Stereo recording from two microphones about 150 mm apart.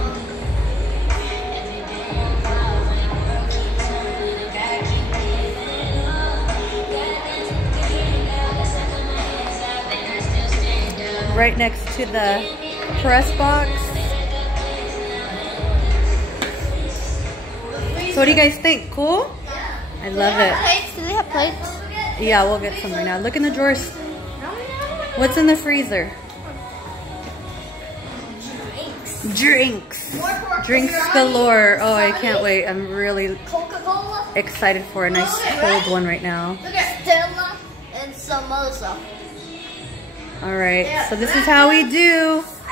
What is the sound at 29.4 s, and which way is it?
A woman's voice, 20° left (ahead or behind).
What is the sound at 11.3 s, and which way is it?
Speech, 15° left (ahead or behind).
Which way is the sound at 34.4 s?
20° left (ahead or behind).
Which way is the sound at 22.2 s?
20° left (ahead or behind).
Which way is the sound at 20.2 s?
15° left (ahead or behind).